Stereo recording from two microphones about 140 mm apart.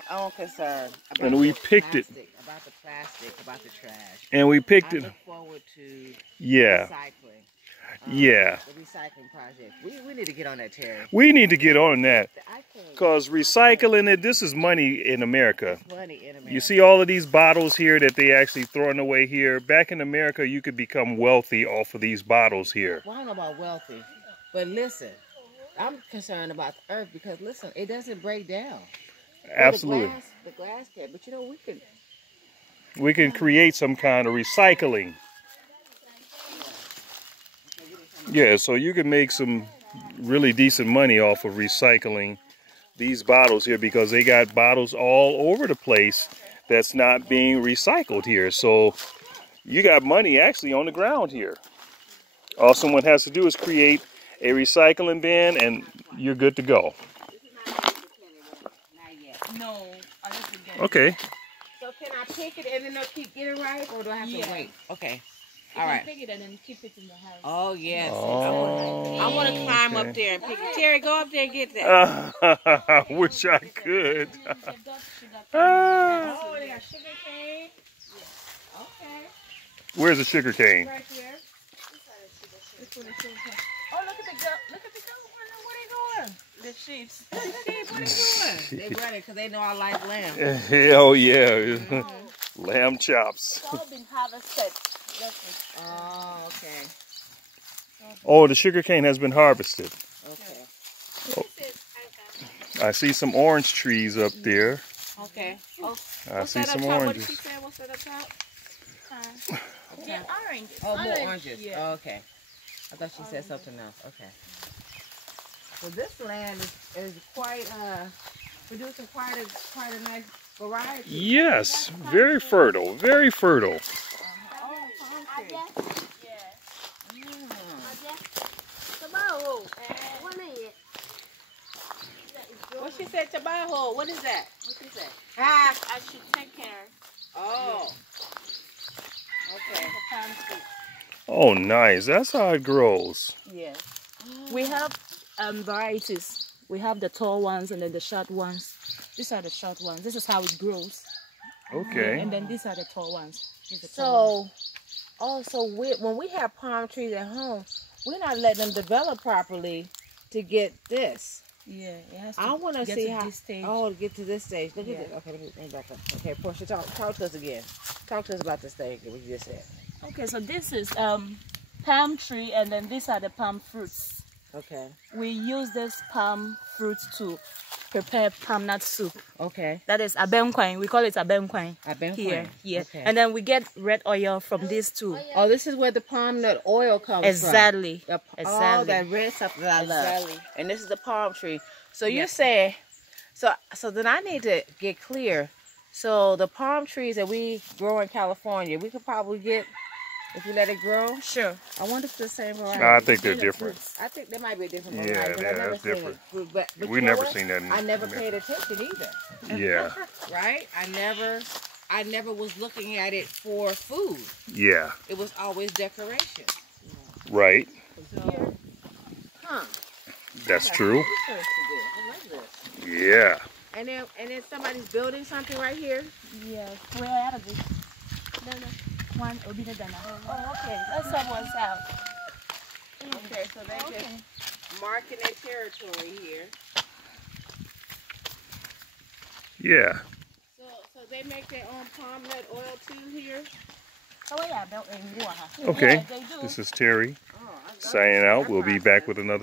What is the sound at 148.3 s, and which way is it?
Speech, 90° right.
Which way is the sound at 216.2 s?
40° right (ahead or behind).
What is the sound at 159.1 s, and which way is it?
A woman's voice, 55° right (ahead or behind).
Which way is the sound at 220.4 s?
15° left (ahead or behind).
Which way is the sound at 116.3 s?
60° left (ahead or behind).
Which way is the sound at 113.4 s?
90° left.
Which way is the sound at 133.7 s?
40° left (ahead or behind).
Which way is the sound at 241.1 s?
50° left (ahead or behind).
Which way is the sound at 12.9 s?
30° left (ahead or behind).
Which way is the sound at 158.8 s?
40° right (ahead or behind).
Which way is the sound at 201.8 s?
90° right.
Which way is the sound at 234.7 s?
20° left (ahead or behind).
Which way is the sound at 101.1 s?
30° left (ahead or behind).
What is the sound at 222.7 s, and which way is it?
Speech, 20° left (ahead or behind).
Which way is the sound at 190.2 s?
5° right (ahead or behind).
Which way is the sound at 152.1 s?
90° right.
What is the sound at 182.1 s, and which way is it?
Speech, centre (ahead or behind).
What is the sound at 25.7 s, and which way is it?
Speech, 75° right (ahead or behind).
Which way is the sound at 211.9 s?
80° left.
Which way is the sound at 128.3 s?
10° right (ahead or behind).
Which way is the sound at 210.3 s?
45° left (ahead or behind).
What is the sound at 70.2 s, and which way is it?
Speech, 70° left (ahead or behind).